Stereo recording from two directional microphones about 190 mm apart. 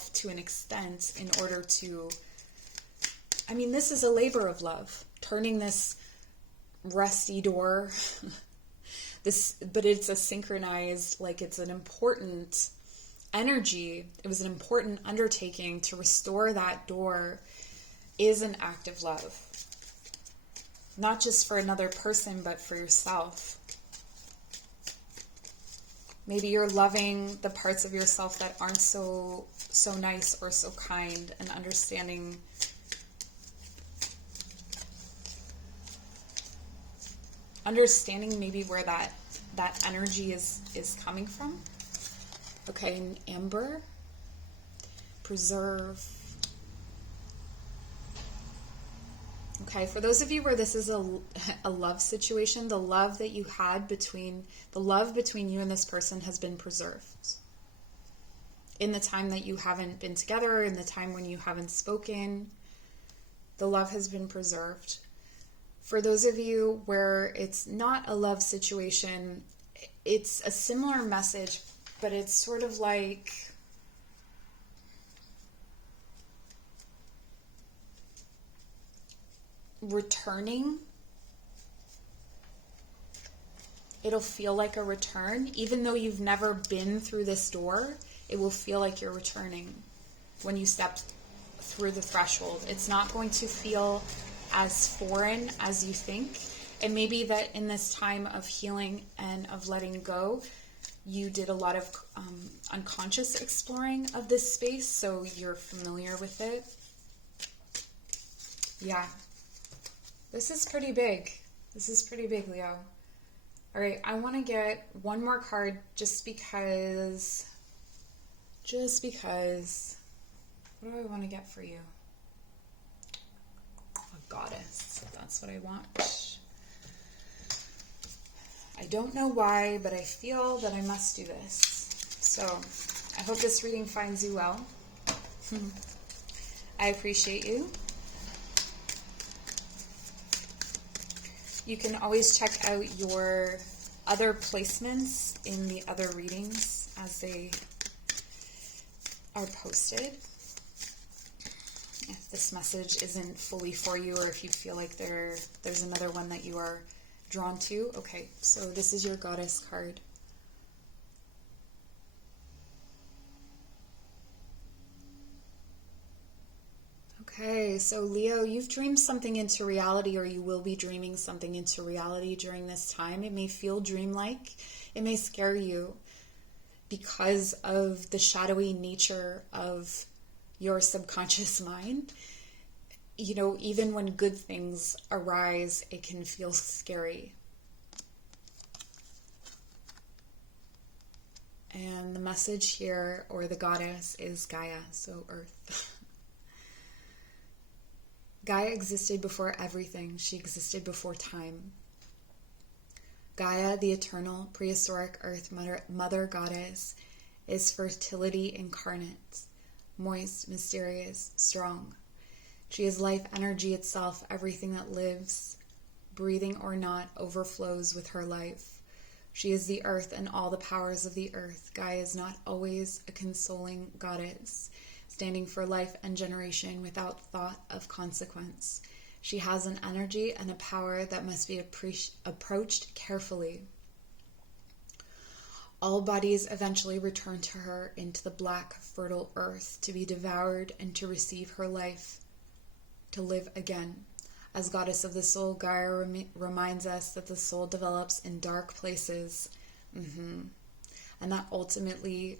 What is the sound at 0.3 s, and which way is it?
Speech, 35° right (ahead or behind).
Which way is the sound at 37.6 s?
35° right (ahead or behind).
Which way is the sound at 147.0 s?
40° right (ahead or behind).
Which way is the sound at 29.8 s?
35° right (ahead or behind).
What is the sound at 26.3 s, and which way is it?
Speech, 40° right (ahead or behind).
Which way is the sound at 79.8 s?
40° right (ahead or behind).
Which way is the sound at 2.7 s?
45° right (ahead or behind).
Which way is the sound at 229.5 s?
45° right (ahead or behind).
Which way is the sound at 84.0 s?
30° right (ahead or behind).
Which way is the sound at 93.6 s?
35° right (ahead or behind).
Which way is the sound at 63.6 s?
45° right (ahead or behind).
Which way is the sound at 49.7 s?
40° right (ahead or behind).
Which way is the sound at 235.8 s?
45° right (ahead or behind).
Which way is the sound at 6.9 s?
40° right (ahead or behind).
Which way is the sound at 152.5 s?
40° right (ahead or behind).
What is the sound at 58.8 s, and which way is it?
Speech, 40° right (ahead or behind).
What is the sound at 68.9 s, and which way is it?
A woman's voice, 40° right (ahead or behind).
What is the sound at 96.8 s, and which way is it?
Speech, 35° right (ahead or behind).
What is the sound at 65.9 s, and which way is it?
Speech, 45° right (ahead or behind).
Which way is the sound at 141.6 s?
45° right (ahead or behind).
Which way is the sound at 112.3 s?
55° right (ahead or behind).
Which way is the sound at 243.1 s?
50° right (ahead or behind).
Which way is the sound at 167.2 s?
50° right (ahead or behind).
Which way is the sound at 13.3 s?
35° right (ahead or behind).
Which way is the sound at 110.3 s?
60° right (ahead or behind).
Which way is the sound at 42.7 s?
30° right (ahead or behind).